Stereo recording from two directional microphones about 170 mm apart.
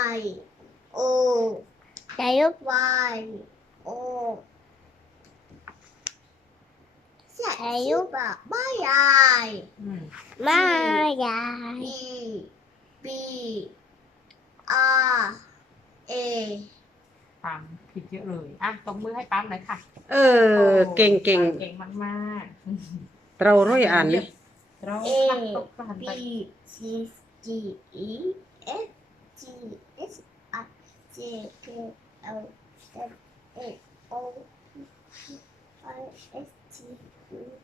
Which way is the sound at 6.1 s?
5° right (ahead or behind).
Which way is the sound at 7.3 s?
20° right (ahead or behind).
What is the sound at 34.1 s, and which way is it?
Speech, 20° right (ahead or behind).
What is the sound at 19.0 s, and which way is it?
Speech, centre (ahead or behind).